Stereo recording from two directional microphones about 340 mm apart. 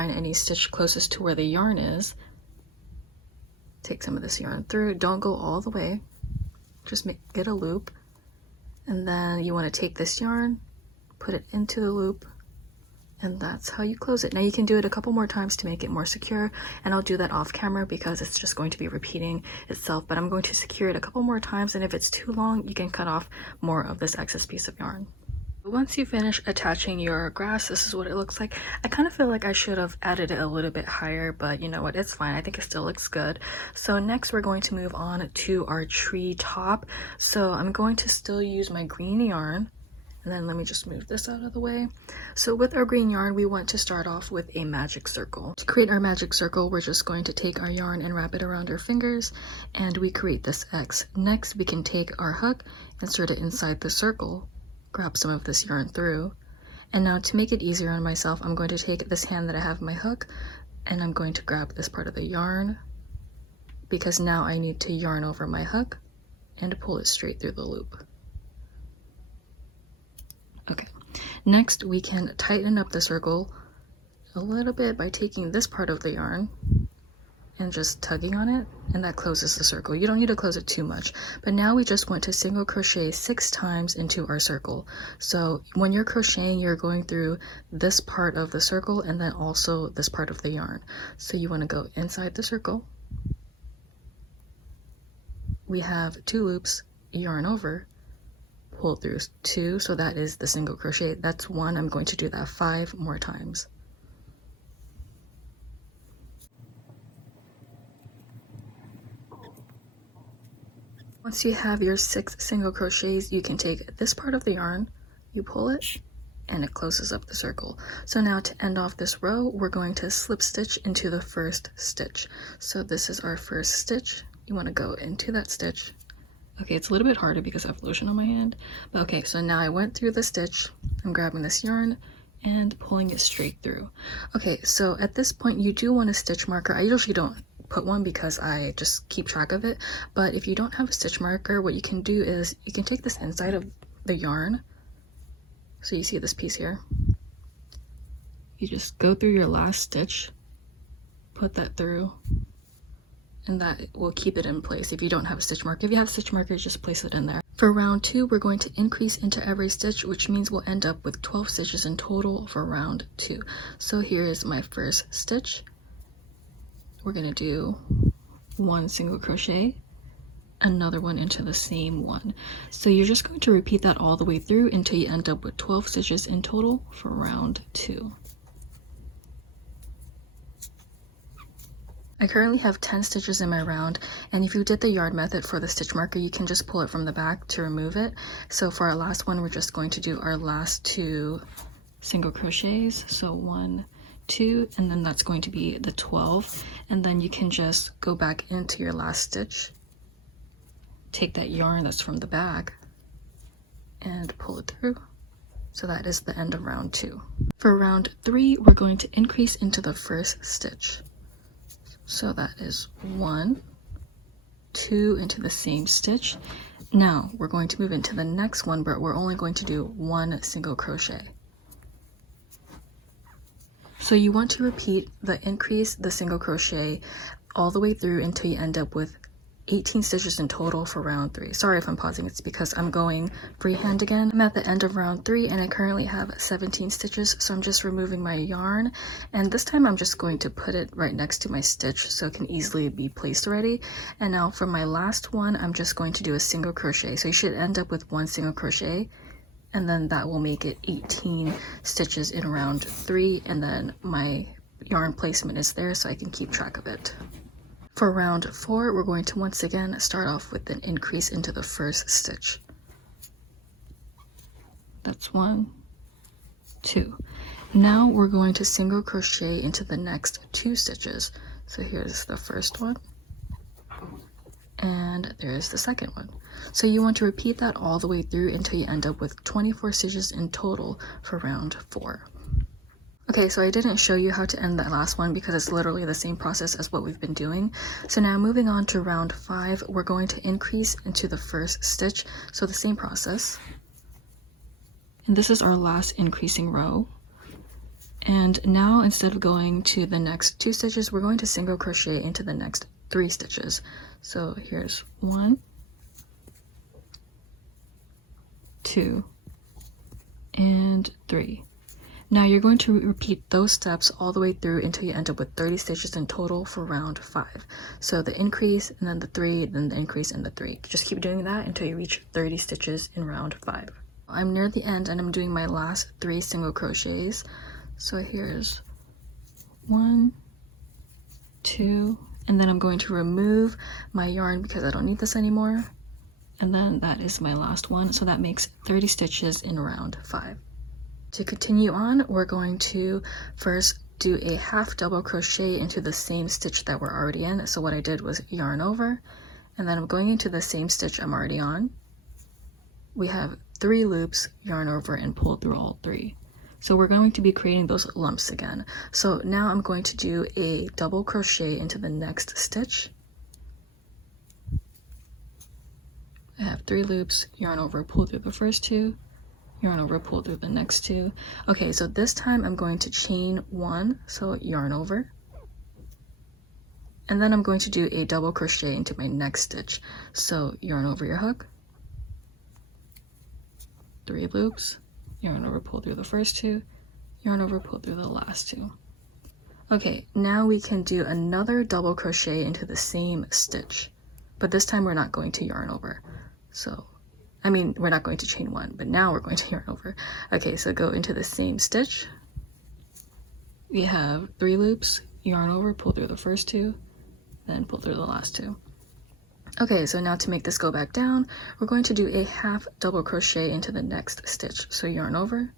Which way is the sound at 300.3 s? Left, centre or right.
Centre.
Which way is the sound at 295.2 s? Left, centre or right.
Centre.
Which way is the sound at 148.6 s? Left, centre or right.
Right.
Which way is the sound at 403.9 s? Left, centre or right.
Centre.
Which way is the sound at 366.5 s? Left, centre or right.
Centre.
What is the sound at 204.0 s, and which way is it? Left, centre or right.
Speech, centre.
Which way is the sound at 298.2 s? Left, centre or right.
Centre.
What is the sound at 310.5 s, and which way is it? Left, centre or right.
Speech, centre.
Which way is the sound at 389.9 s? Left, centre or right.
Centre.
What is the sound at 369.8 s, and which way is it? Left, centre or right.
Speech, centre.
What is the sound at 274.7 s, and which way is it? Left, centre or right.
Speech, centre.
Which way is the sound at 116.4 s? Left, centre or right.
Centre.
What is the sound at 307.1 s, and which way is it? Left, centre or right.
Tick-tock, right.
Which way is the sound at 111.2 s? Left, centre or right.
Centre.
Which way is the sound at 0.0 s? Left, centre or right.
Centre.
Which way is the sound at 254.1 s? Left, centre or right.
Centre.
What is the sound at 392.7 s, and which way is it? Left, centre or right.
Speech, centre.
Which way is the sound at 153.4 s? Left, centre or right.
Centre.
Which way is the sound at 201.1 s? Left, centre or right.
Centre.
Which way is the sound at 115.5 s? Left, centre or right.
Centre.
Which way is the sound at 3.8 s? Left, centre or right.
Centre.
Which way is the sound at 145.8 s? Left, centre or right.
Centre.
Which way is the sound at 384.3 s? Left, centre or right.
Centre.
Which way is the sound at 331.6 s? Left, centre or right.
Centre.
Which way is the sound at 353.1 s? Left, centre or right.
Centre.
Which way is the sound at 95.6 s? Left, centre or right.
Centre.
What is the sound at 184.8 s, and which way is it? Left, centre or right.
Speech, centre.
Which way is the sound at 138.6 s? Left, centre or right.
Centre.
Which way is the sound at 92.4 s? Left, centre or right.
Centre.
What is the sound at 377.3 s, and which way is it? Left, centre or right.
Speech, centre.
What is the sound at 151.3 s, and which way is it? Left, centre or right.
Speech, centre.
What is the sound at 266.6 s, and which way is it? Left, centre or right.
Speech, centre.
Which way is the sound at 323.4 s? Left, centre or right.
Centre.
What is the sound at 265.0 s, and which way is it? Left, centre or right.
Speech, centre.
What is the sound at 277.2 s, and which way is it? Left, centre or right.
Speech, centre.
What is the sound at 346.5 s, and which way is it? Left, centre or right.
Speech, centre.